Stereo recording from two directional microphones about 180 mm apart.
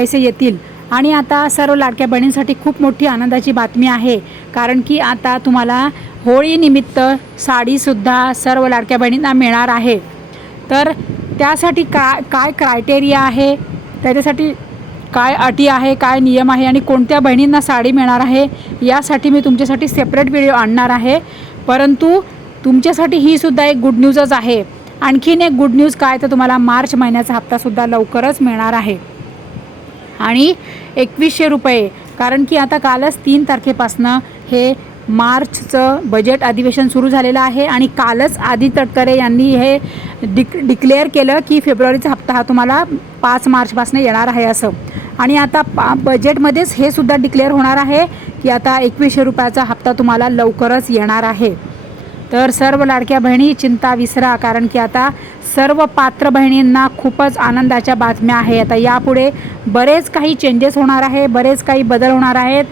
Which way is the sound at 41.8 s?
10° right (ahead or behind).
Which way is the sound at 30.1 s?
5° right (ahead or behind).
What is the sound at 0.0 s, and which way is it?
A woman's voice, 15° right (ahead or behind).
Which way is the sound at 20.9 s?
5° right (ahead or behind).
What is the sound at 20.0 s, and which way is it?
A woman's voice, 15° right (ahead or behind).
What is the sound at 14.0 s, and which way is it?
A woman's voice, 10° right (ahead or behind).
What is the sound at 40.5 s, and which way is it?
Speech, 20° right (ahead or behind).